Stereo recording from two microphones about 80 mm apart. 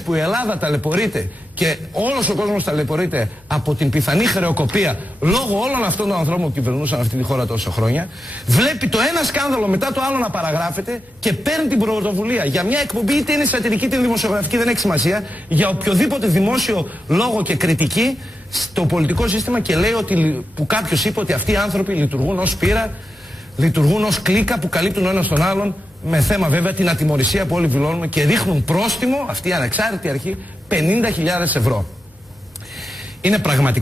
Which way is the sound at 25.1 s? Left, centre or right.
Centre.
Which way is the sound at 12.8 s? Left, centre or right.
Centre.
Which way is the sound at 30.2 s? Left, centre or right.
Centre.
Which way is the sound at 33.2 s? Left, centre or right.
Centre.